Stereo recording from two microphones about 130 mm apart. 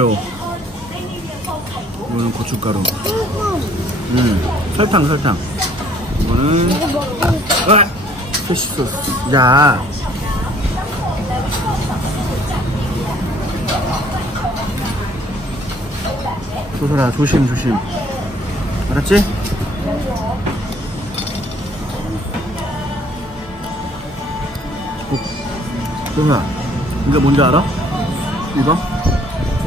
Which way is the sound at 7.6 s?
50° right (ahead or behind).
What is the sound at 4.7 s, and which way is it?
Speech, 40° right (ahead or behind).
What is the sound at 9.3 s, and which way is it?
Speech, 35° right (ahead or behind).